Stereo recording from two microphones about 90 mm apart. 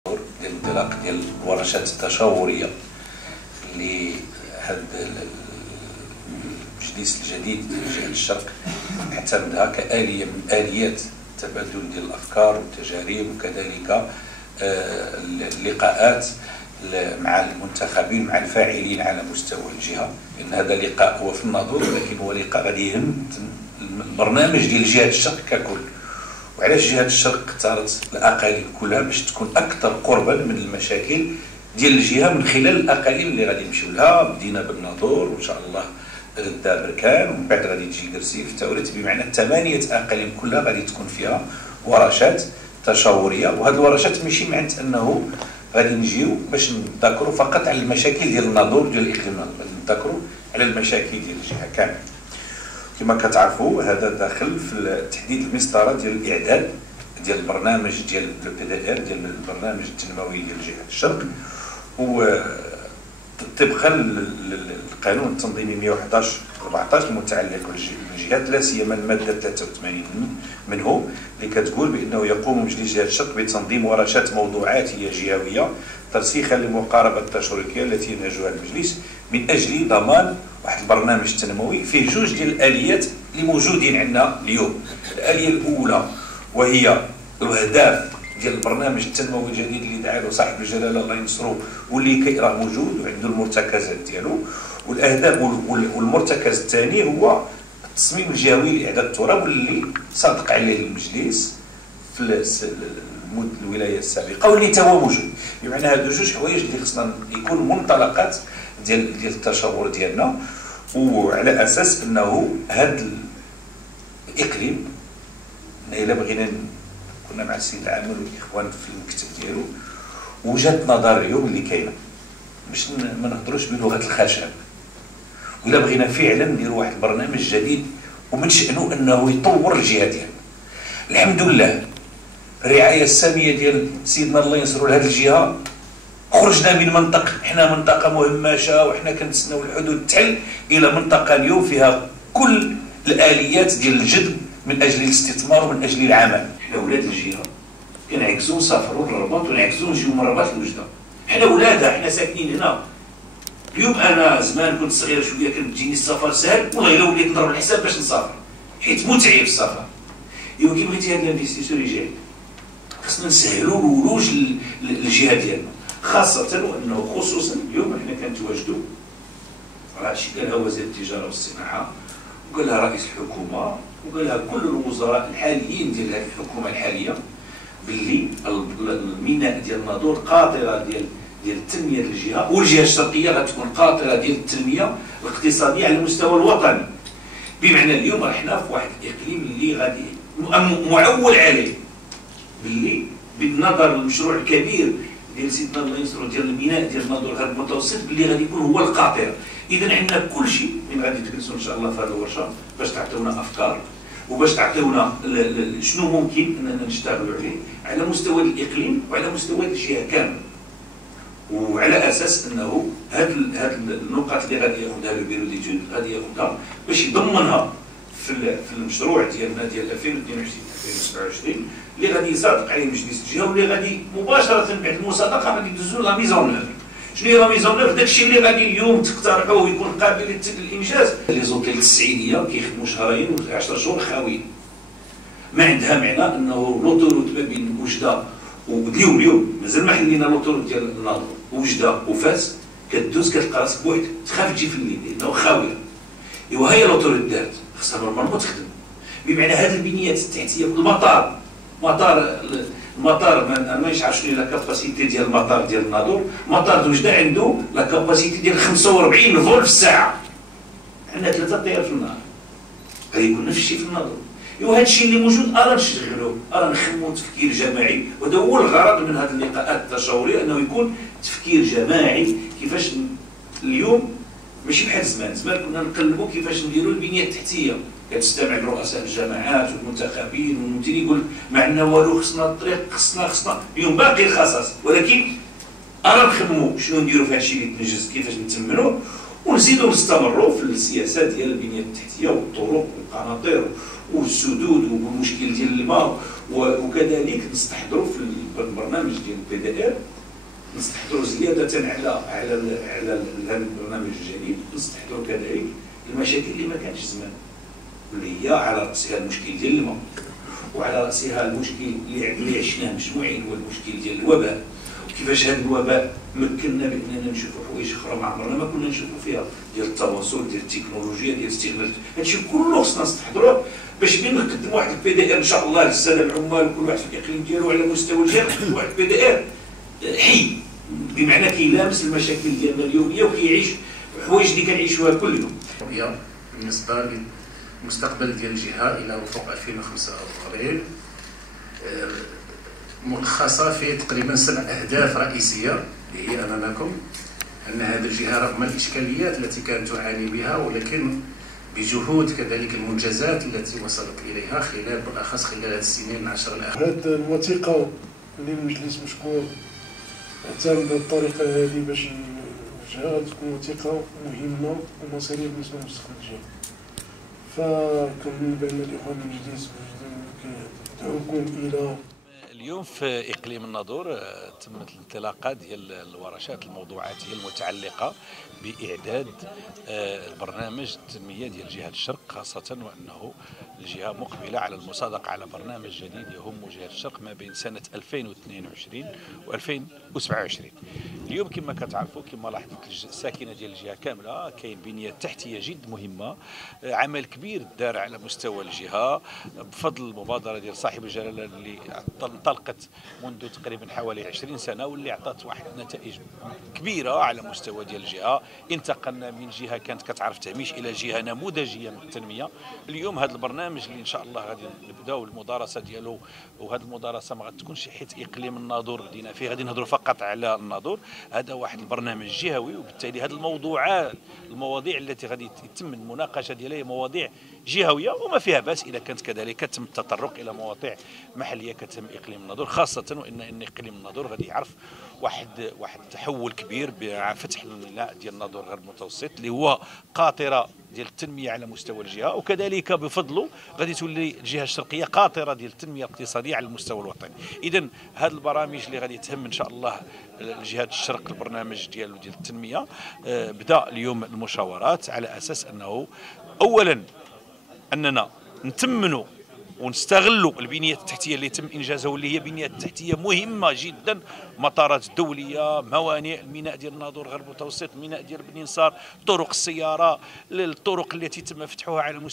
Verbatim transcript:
الانطلاق ديال الورشات التشاوريه لهذا المجلس الجديد ديال الشرق اعتمدها كآلية من آليات التبادل ديال الافكار والتجارب، وكذلك اللقاءات مع المنتخبين مع الفاعلين على مستوى الجهه، لان هذا لقاء هو في الناظور ولكن هو لقاء غادي يهم البرنامج ديال جهه الشرق ككل. وعلاش جهه الشرق اختارت الاقاليم كلها؟ باش تكون اكثر قربا من المشاكل ديال الجهه من خلال الاقاليم اللي غادي نمشيو لها. بدينا بالناظور وان شاء الله غدا بركان، ومن بعد غادي تجي كرسي في توريت، بمعنى ثمانيه اقاليم كلها غادي تكون فيها ورشات تشاوريه. وهذه الورشات ماشي معنات انه غادي نجيو باش نذكروا فقط على المشاكل ديال الناظور ديال الاقليم، غادي نذكروا على المشاكل ديال الجهه كامل. كما كتعرفوا هذا داخل في تحديد المسطره ديال الاعداد ديال البرنامج ديال لو بي دي ار ديال البرنامج التنموي ديال جهه الشرق، و طبقا للقانون التنظيمي مئة وأحد عشر أربعطاش المتعلق بالجهات، لا سيما الماده ثلاثة وثمانين منه اللي كتقول بانه يقوم مجلس جهه الشرق بتنظيم ورشات موضوعاتيه جهويه ترسيخا للمقاربه التشاركيه التي ينهجها المجلس من اجل ضمان واحد البرنامج تنموي فيه جوج ديال الاليات اللي موجودين عندنا اليوم. الاليه الاولى وهي الاهداف ديال البرنامج التنموي الجديد اللي دعا له صاحب الجلاله الله ينصرو، واللي راه موجود وعنده المرتكزات ديالو. والاهداف والمرتكز الثاني هو التصميم الجهوي لاعداد التراب، واللي صادق عليه المجلس في الولايه السابقه واللي تا هو موجود. بمعنى هادو جوج حوايج اللي خصنا يكونوا منطلقات ديال ديال التشاور ديالنا، وعلى اساس انه هذا الاقليم الا بغينا كنا مع السيد العامل والاخوان في المكتب ديالو وجهه نظر اليوم اللي كاينه باش ما نهضروش بلغه الخشب، وإلا بغينا فعلا نديروا واحد البرنامج جديد ومن شأنه انه يطور الجهه ديالنا. الحمد لله الرعايه الساميه ديال سيدنا الله ينصرو لهذه الجهه، خرجنا من منطقه حنا منطقه مهمشه وحنا كنتسناو الحدود تحل الى منطقه اليوم فيها كل الاليات ديال الجذب من اجل الاستثمار ومن اجل العمل. حنا ولاد الجهه كنعكسوا نسافروا للرباط ونعكسوا نجيو من الرباط لوجده، حنا ولادها، حنا ساكنين هنا. اليوم انا زمان كنت صغير شويه كان تجيني السفر سهل، والله الا وليت نضرب الحساب باش نسافر حيت متعب السفر. ايوا كي بغيتي هاد الانفستيسور يجي خصنا نسهلوا الولوج للجهه ديالنا، خاصه وانه خصوصا اليوم حنا كنتواجدوا راه هادشي قالها وزير التجاره والصناعه وقالها رئيس الحكومه وقالها كل الوزراء الحاليين ديال هذه الحكومه الحاليه، باللي الميناء ديال الناظور قاطره ديال ديال التنميه ديال الجهه، والجهه الشرقيه غتكون قاطره ديال التنميه الاقتصاديه على المستوى الوطني. بمعنى اليوم راه حنا في واحد الاقليم اللي غادي معول عليه، باللي بالنظر للمشروع الكبير ديال سيدنا الله ينصرو ديال الميناء ديال الناظور غرب المتوسط، باللي غادي يكون هو القاطره. اذا عندنا كل شيء من غادي تجلسوا ان شاء الله في هذه الورشه باش تعطيونا افكار وباش تعطيونا شنو ممكن اننا نشتغلوا عليه على مستوى الاقليم وعلى مستوى الجهه كامله، وعلى اساس انه هاد هاد النقاط اللي غادي ياخذها لو بيرو ديتود غادي ياخذها باش يضمنها في في المشروع ديالنا ديال ألفين واثنين وعشرين ألفين وسبعة وعشرين اللي غادي يصادق عليه مجلس الجهه، واللي غادي مباشره بعد المصادقه غادي ندوزو لا ميزون نوف. شنو هي لا ميزون نوف؟ داكشي اللي غادي اليوم تقترحوه ويكون قابل للانجاز. لي زوتيل السعيديه كيخدموا شهرين و عشرة شهور خاويين، ما عندها معنى انه لوطوروت ما بين وجده واليوم اليوم مازال ما حلينا لوطوروت ديال الناظور وجده وفاس، كدوز كتلقى راسك بوحدك تخاف تجي في الليل لانه خاويه. ايوا هي لوطوروت دارت خصها نورمالمون تخدم، بمعنى هذه البنيات التحتيه، المطار مطار المطار انا مانيش عارف شنو هي لا كاباسيتي ديال المطار ديال الناظور، مطار وجده عنده لا كاباسيتي ديال خمسة وأربعين فول في الساعه، عندنا ثلاثه طيار في النهار، غادي يكون نفس الشيء في الناظور. وهذا الشيء اللي موجود ارا نشغلوه، ارا نخمو تفكير جماعي، وهذا هو الغرض من هذه اللقاءات التشاوريه، انه يكون تفكير جماعي كيفاش اليوم ماشي بحال زمان، زمان كنا نقلبوا كيفاش نديروا البنيه التحتيه، كتستمع لرؤساء الجماعات والمنتخبين والممثلين يقول ما عندنا والو، خصنا الطريق، خصنا خصنا اليوم باقي الخصاص، ولكن ارا نخمموا شنو نديروا في هذا الشيء اللي تنجز، كيفاش نتمنوه ونزيدوا نستمروا في السياسات ديال البنيه التحتيه والطرق والقناطر والسدود والمشكل ديال الماء، وكذلك نستحضروا في البرنامج ديال البي دي ار، نستحضروا زياده على على على هذا البرنامج الجديد، نستحضروا كذلك المشاكل اللي ما كانش زمان، واللي هي على راسها المشكل ديال الماء، وعلى راسها المشكل اللي عشناه مجموعين هو المشكل ديال الوباء، وكيفاش هذا الوباء مكننا باننا نشوفوا حوايج اخرى ما عمرنا ما كنا نشوفوا فيها، ديال التواصل، ديال التكنولوجيا، ديال استغلال هادشي كله خصنا نستحضروه باش ملي نقدموا واحد البي دي ار ان شاء الله للساده العمال كل واحد في الاقليم ديالو على مستوى الجهه، نقدموا واحد البي دي ار حي، بمعنى كيلامس المشاكل ديالنا اليوميه وكيعيش الحوايج اللي كنعيشوها كل يوم. بالنسبه للمستقبل ديال الجهه الى افق ألفين وخمسة وأربعين ملخصه في تقريبا سبع اهداف رئيسيه اللي هي امامكم، ان هذه الجهه رغم الاشكاليات التي كانت تعاني بها، ولكن بجهود كذلك المنجزات التي وصلت اليها خلال بالاخص خلال هذه السنين العشر الاخيره. هذه الوثيقه اللي المجلس مشكور اعتمد الطريقه هذه باش الجهه تكون وثيقه مهمه ومصيريه بالنسبه لمستقبل الجهه. فكنظن بان الاخوان المجلس كيدعوكم الى اليوم في اقليم الناظور تمت الانطلاقه ديال الورشات الموضوعاتيه المتعلقه باعداد البرنامج التنميه ديال جهه الشرق، خاصه وانه الجهه مقبله على المصادقه على برنامج جديد يهم جهه الشرق ما بين سنه ألفين واثنين وعشرين و ألفين وسبعة وعشرين. اليوم كما كتعرفوا كما لاحظت الساكنه ديال الجهه كامله كاين بنيه تحتيه جد مهمه، عمل كبير دار على مستوى الجهه بفضل المبادره ديال صاحب الجلاله اللي انطلقت منذ تقريبا حوالي عشرين سنه واللي عطات واحد النتائج كبيره على مستوى ديال الجهه. انتقلنا من جهه كانت كتعرف تهميش الى جهه نموذجيه من التنميه. اليوم هذا البرنامج اللي ان شاء الله غادي نبداو المدارسه ديالو، وهذه المدارسه ما غتكونش حيت اقليم الناظور بدينا فيه غادي نهضروا فقط على الناظور، هذا واحد البرنامج جهوي، وبالتالي هذه الموضوعات المواضيع التي غادي يتم المناقشه ديالها هي مواضيع جهويه وما فيها باس اذا كانت كذلك تم التطرق الى مواضيع محليه كتهم اقليم الناظور، خاصه وان ان اقليم الناظور غادي يعرف واحد واحد التحول كبير بفتح الميناء ديال الناظور غير المتوسط اللي هو قاطره ديال التنميه على مستوى الجهه، وكذلك بفضله غادي تولي الجهه الشرقيه قاطره ديال التنميه الاقتصاديه على المستوى الوطني. اذا هذه البرامج اللي غادي تهم ان شاء الله الجهات الشرق البرنامج ديالو ديال التنميه بدا اليوم المشاورات على اساس انه اولا اننا نتمنوا ونستغلوا البنيه التحتيه اللي تم انجازها واللي هي بنيه تحتيه مهمه جدا، مطارات دوليه، موانئ، الميناء ديال الناظور غير المتوسط، الميناء ديال بني نصار، طرق السياره، الطرق التي تم فتحها على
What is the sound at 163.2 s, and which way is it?
A man's voice, 20° left (ahead or behind).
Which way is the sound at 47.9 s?
40° left (ahead or behind).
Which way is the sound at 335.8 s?
40° right (ahead or behind).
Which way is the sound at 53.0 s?
45° left (ahead or behind).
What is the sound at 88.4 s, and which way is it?
A man's voice, 35° left (ahead or behind).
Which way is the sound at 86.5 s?
45° left (ahead or behind).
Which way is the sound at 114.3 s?
40° left (ahead or behind).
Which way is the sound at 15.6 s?
35° left (ahead or behind).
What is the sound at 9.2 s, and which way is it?
Speech, 40° left (ahead or behind).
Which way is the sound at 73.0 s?
40° left (ahead or behind).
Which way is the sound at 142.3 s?
45° left (ahead or behind).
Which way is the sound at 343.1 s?
50° right (ahead or behind).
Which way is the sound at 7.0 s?
40° left (ahead or behind).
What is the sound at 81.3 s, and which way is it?
A man's voice, 45° left (ahead or behind).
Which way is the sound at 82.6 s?
30° left (ahead or behind).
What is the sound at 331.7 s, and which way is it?
Speech, 20° left (ahead or behind).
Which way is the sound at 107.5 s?
30° left (ahead or behind).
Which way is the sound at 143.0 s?
35° left (ahead or behind).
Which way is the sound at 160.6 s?
20° left (ahead or behind).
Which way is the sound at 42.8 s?
45° left (ahead or behind).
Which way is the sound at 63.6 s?
40° left (ahead or behind).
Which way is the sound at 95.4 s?
35° left (ahead or behind).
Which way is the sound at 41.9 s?
25° left (ahead or behind).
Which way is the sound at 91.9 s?
40° left (ahead or behind).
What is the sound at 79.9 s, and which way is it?
A man's voice, 30° left (ahead or behind).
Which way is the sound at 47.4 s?
30° left (ahead or behind).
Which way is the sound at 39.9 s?
35° left (ahead or behind).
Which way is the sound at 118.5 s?
50° left (ahead or behind).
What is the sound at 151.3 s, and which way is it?
A man's voice, 20° left (ahead or behind).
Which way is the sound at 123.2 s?
35° left (ahead or behind).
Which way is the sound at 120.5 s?
40° left (ahead or behind).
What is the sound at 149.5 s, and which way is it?
A man's voice, 25° left (ahead or behind).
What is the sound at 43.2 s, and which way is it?
Speech, 30° left (ahead or behind).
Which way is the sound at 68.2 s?
30° left (ahead or behind).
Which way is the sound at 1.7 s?
40° left (ahead or behind).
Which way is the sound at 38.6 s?
35° left (ahead or behind).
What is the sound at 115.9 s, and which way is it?
Speech, 30° left (ahead or behind).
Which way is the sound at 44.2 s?
40° left (ahead or behind).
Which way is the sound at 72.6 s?
55° left (ahead or behind).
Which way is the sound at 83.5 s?
40° left (ahead or behind).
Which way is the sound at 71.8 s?
30° left (ahead or behind).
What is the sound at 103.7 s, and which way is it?
A man's voice, 40° left (ahead or behind).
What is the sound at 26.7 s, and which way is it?
Speech, 35° left (ahead or behind).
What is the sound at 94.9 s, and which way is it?
Speech, 55° left (ahead or behind).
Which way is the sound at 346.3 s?
40° right (ahead or behind).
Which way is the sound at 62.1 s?
35° left (ahead or behind).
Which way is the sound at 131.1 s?
35° left (ahead or behind).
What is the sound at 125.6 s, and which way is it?
A man's voice, 35° left (ahead or behind).